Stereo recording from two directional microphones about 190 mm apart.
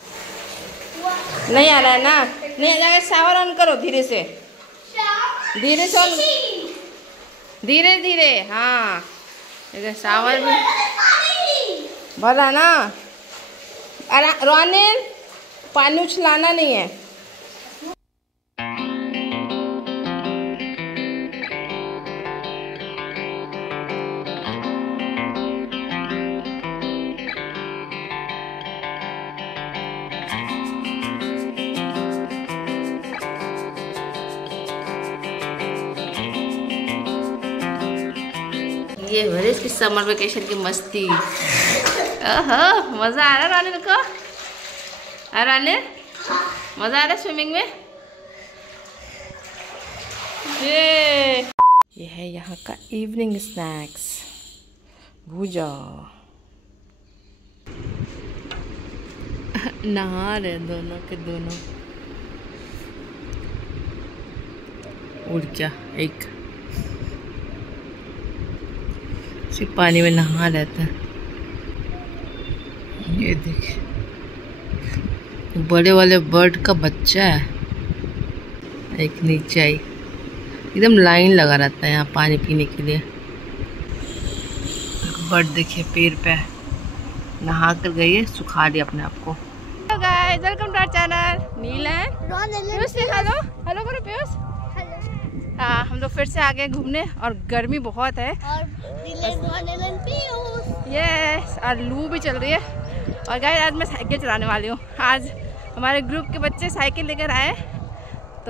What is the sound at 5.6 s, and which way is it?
A woman's voice, 20° left (ahead or behind).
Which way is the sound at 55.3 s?
Centre (ahead or behind).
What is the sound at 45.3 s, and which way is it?
Speech, 5° left (ahead or behind).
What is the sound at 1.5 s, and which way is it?
A woman's voice, 25° left (ahead or behind).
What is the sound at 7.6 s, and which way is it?
A woman's voice, 20° left (ahead or behind).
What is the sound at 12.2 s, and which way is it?
A woman's voice, 15° left (ahead or behind).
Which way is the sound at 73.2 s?
5° left (ahead or behind).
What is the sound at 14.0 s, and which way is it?
A woman's voice, 15° left (ahead or behind).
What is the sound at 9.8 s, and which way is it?
Speech, centre (ahead or behind).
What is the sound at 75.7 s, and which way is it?
Speech, 5° left (ahead or behind).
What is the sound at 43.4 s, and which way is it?
Speech, 5° left (ahead or behind).